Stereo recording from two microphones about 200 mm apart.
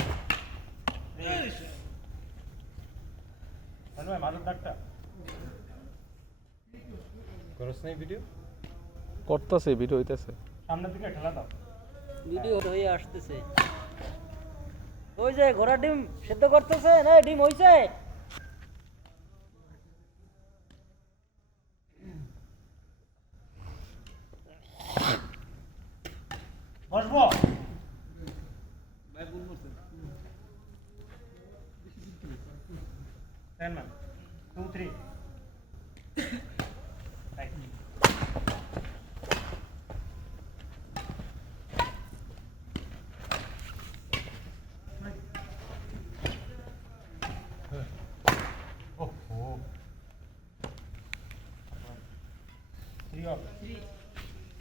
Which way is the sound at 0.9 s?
50° left (ahead or behind).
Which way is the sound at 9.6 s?
Centre (ahead or behind).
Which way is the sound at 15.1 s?
35° right (ahead or behind).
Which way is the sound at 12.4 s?
35° right (ahead or behind).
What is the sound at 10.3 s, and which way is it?
A man's voice, 10° right (ahead or behind).